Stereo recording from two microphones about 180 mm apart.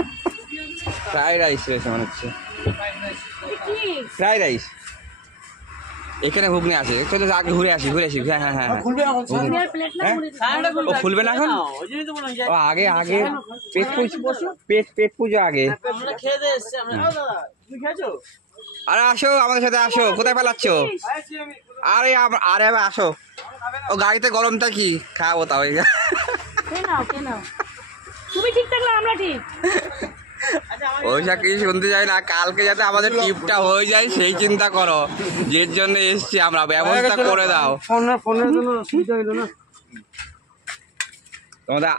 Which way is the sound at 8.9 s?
50° right (ahead or behind).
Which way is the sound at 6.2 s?
35° right (ahead or behind).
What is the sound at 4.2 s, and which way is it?
A man's voice, 45° right (ahead or behind).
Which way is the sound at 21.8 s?
50° right (ahead or behind).